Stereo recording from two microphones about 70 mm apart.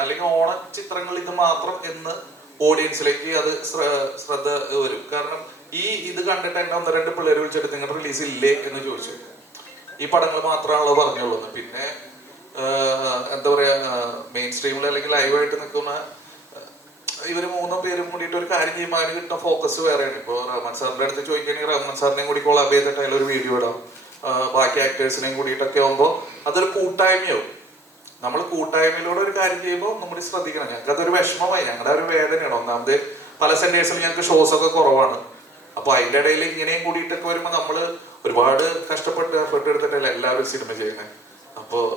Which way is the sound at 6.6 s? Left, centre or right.
Right.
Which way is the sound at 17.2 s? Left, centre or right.
Left.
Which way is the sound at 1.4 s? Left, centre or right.
Left.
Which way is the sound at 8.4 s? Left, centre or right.
Left.